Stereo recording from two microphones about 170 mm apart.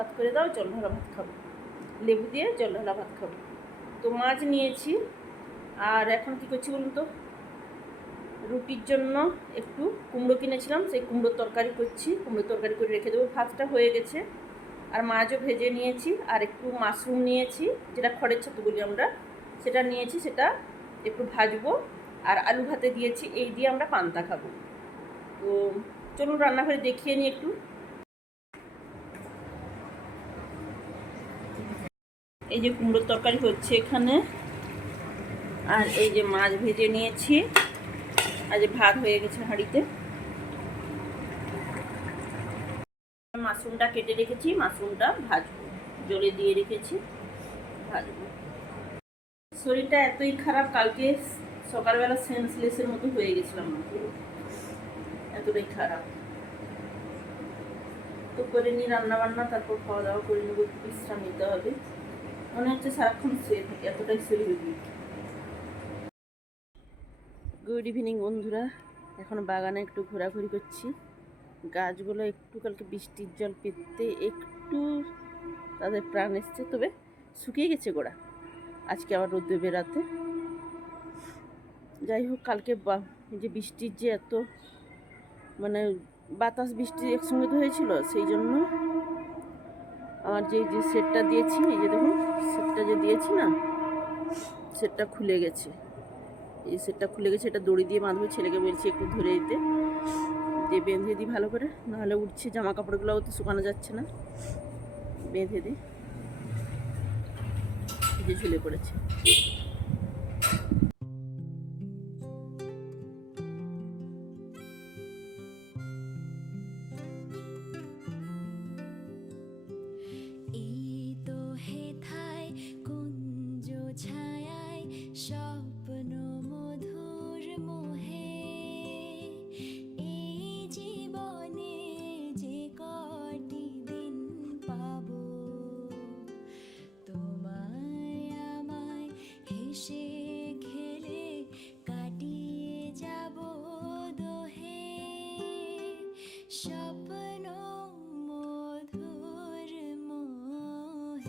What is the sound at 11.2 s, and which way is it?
A woman's voice, 15° right (ahead or behind).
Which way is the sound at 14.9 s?
10° right (ahead or behind).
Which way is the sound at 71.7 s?
Centre (ahead or behind).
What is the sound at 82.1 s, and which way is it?
Speech, 5° left (ahead or behind).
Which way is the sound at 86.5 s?
Centre (ahead or behind).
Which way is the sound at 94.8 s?
15° right (ahead or behind).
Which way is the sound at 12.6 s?
10° right (ahead or behind).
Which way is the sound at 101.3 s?
5° right (ahead or behind).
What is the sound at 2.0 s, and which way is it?
A woman's voice, 10° right (ahead or behind).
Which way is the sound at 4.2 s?
10° right (ahead or behind).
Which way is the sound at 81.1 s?
Centre (ahead or behind).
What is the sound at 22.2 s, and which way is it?
A woman's voice, 10° right (ahead or behind).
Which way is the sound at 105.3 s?
10° right (ahead or behind).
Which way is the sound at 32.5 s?
5° right (ahead or behind).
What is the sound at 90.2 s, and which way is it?
Speech, 5° left (ahead or behind).